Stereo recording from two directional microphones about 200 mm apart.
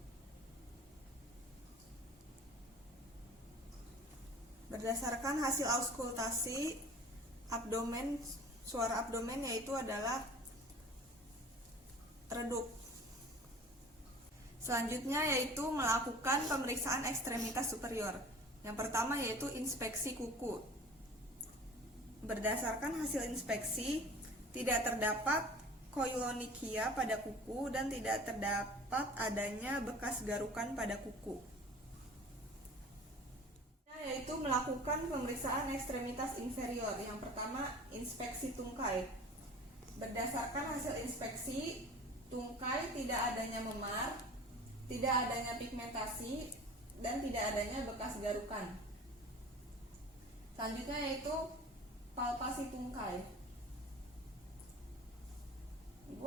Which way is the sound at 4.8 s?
15° right (ahead or behind).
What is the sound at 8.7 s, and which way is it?
A woman's voice, 15° right (ahead or behind).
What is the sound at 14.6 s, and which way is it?
A woman's voice, 15° right (ahead or behind).